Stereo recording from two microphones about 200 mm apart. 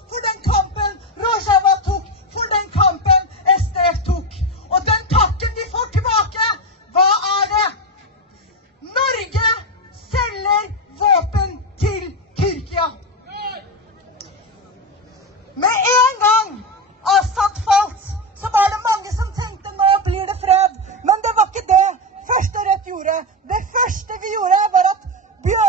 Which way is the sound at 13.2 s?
55° right (ahead or behind).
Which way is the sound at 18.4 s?
10° right (ahead or behind).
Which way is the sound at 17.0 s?
Centre (ahead or behind).